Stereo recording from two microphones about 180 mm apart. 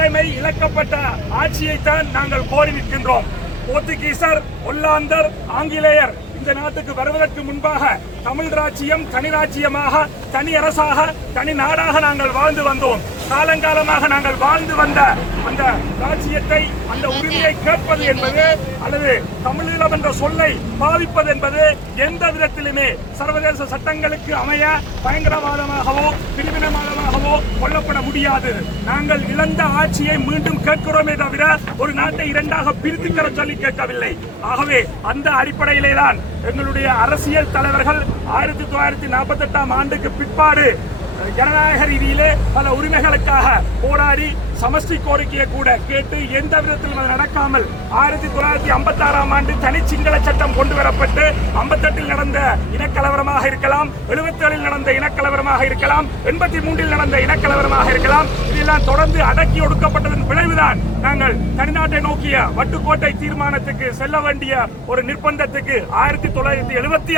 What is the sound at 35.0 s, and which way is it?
Speech, 10° right (ahead or behind).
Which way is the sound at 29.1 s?
15° left (ahead or behind).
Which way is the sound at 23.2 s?
15° left (ahead or behind).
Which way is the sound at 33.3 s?
5° left (ahead or behind).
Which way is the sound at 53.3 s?
Centre (ahead or behind).